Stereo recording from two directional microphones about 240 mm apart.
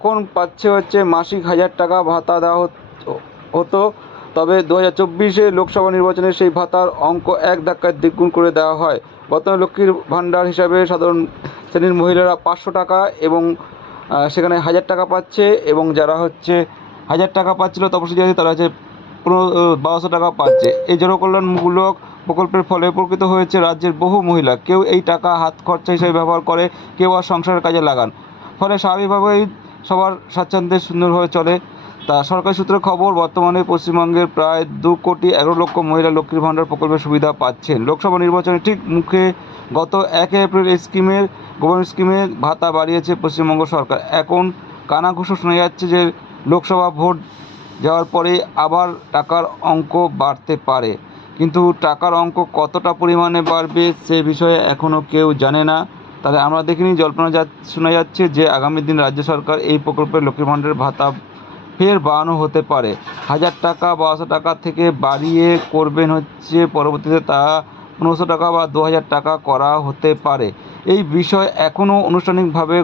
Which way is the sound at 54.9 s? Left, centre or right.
Centre.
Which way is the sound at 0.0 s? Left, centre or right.
Left.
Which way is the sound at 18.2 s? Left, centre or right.
Centre.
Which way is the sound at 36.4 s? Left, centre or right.
Centre.